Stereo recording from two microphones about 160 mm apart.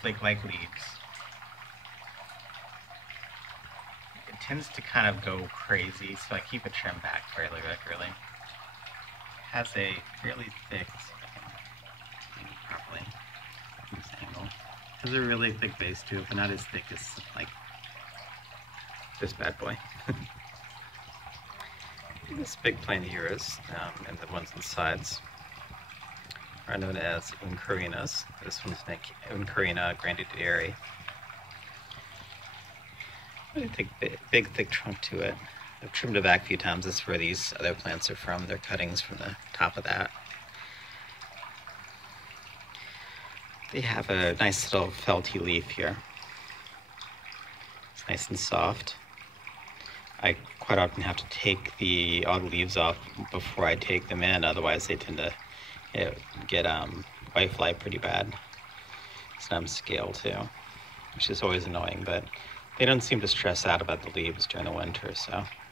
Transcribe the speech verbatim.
flake like leaves. It tends to kind of go crazy, so I keep it trimmed back fairly regularly. It has a fairly thick, so I can do it properly from this angle. It has a really thick base to it, but not as thick as like this bad boy. This big Planourus um, and the ones on the sides are known as Uncorinas. This one's Uncorina grandideri. Really big, big, big, thick trunk to it. I've trimmed it back a few times. This is where these other plants are from. They're cuttings from the top of that. They have a nice little felty leaf here. It's nice and soft. I quite often have to take the all the leaves off before I take them in, otherwise they tend to get, get um, whitefly pretty bad. Some scale too, which is always annoying, but they don't seem to stress out about the leaves during the winter, so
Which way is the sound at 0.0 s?
5° right (ahead or behind).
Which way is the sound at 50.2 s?
5° left (ahead or behind).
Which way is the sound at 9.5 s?
5° right (ahead or behind).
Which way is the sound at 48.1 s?
5° left (ahead or behind).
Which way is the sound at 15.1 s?
20° right (ahead or behind).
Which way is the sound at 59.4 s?
Centre (ahead or behind).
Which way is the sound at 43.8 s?
Centre (ahead or behind).